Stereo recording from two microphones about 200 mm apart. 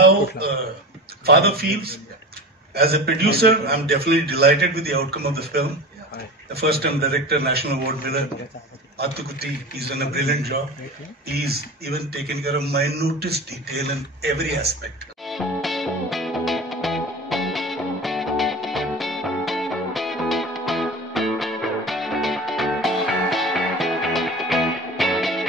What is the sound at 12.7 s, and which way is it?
A man's voice, 55° right (ahead or behind).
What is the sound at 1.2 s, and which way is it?
A man's voice, 50° right (ahead or behind).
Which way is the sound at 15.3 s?
Centre (ahead or behind).